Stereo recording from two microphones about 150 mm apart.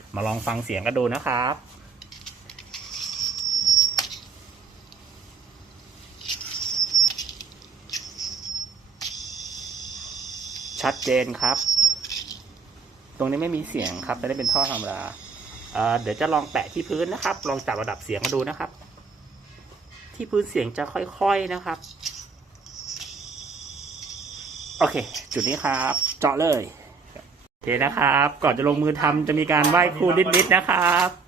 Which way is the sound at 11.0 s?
Centre (ahead or behind).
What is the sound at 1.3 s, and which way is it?
Speech, 25° right (ahead or behind).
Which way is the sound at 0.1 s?
5° right (ahead or behind).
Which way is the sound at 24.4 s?
Centre (ahead or behind).